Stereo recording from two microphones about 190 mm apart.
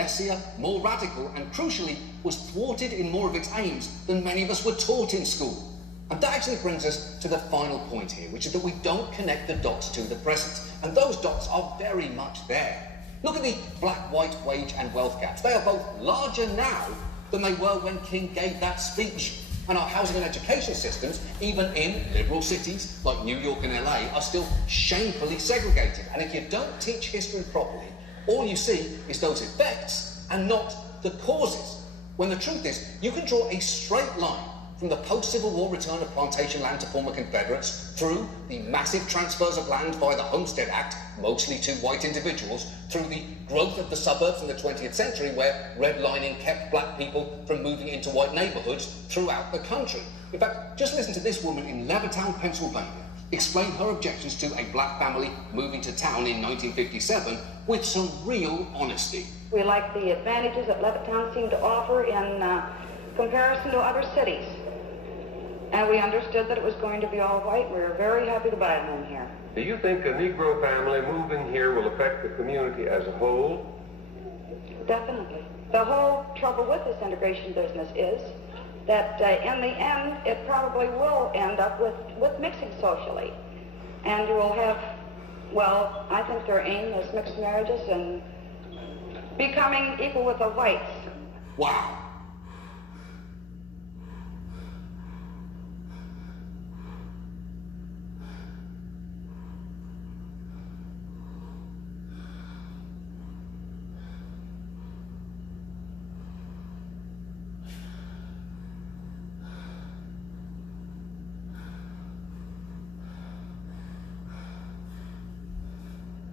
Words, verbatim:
messier, more radical, and crucially, was thwarted in more of its aims than many of us were taught in school. And that actually brings us to the final point here, which is that we don't connect the dots to the present. And those dots are very much there. Look at the black-white wage and wealth gaps. They are both larger now than they were when King gave that speech. And our housing and education systems, even in liberal cities like New York and L A, are still shamefully segregated. And if you don't teach history properly, all you see is those effects and not the causes. When the truth is, you can draw a straight line from the post-Civil War return of plantation land to former Confederates, through the massive transfers of land via the Homestead Act, mostly to white individuals, through the growth of the suburbs in the twentieth century, where redlining kept black people from moving into white neighbourhoods throughout the country. In fact, just listen to this woman in Levittown, Pennsylvania, explain her objections to a black family moving to town in nineteen fifty-seven with some real honesty. We like the advantages that Levittown seemed to offer in uh, comparison to other cities. And we understood that it was going to be all white. We were very happy to buy a home here. Do you think a Negro family moving here will affect the community as a whole? Definitely. The whole trouble with this integration business is that uh, in the end, it probably will end up with, with mixing socially. And you will have, well, I think their aim is mixed marriages and becoming equal with the whites. Wow.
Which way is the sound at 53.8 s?
35° right (ahead or behind).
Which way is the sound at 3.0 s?
35° right (ahead or behind).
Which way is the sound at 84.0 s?
35° right (ahead or behind).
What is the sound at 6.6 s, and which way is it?
Speech, 35° right (ahead or behind).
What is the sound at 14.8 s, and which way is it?
Speech, 35° right (ahead or behind).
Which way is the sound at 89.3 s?
35° right (ahead or behind).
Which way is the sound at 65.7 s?
35° right (ahead or behind).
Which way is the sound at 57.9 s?
35° right (ahead or behind).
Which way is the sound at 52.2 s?
35° right (ahead or behind).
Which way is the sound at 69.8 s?
35° right (ahead or behind).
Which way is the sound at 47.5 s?
40° right (ahead or behind).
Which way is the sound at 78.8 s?
35° right (ahead or behind).